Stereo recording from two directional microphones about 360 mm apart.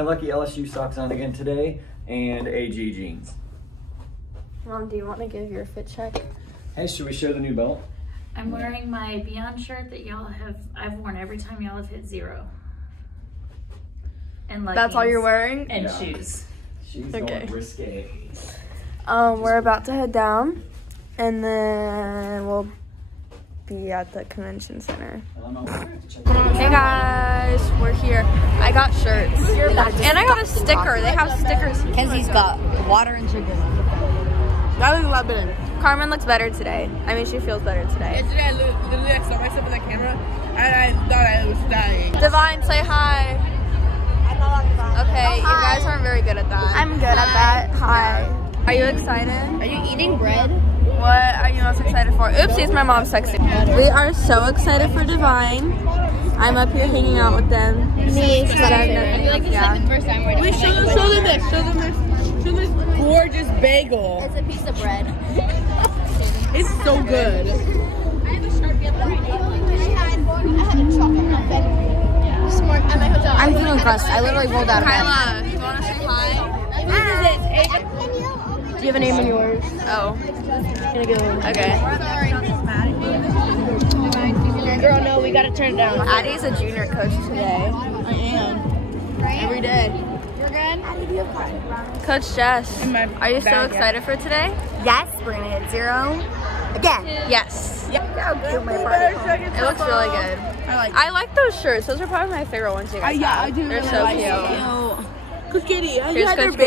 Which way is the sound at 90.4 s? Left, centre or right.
Centre.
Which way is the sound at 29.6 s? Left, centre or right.
Centre.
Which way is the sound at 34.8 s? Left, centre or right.
Centre.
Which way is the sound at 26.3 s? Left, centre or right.
Right.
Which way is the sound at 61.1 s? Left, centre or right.
Centre.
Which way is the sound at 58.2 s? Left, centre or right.
Centre.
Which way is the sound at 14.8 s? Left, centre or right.
Centre.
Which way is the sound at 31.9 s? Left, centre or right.
Right.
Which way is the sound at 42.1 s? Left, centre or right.
Centre.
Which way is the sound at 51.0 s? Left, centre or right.
Centre.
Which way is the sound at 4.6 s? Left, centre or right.
Centre.